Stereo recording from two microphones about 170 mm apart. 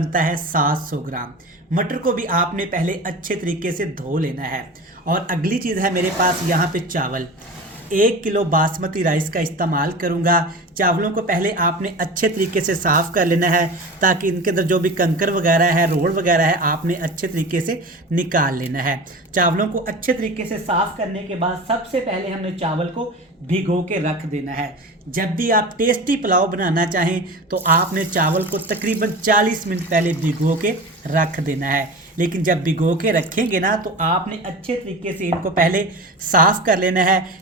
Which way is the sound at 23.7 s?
50° right (ahead or behind).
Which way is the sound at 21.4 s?
35° right (ahead or behind).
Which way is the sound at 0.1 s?
55° right (ahead or behind).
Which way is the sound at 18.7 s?
50° right (ahead or behind).